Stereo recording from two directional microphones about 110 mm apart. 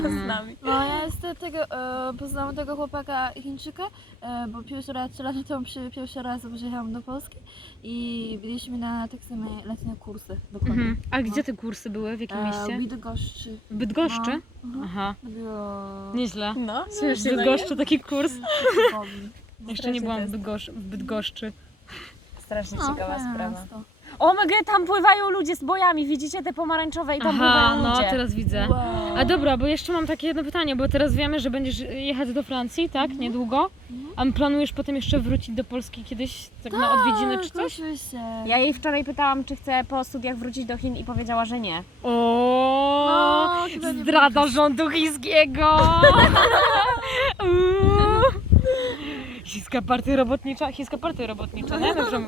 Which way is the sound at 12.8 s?
40° right (ahead or behind).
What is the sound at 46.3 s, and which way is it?
Snicker, 15° right (ahead or behind).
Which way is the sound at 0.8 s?
40° right (ahead or behind).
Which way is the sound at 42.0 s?
5° left (ahead or behind).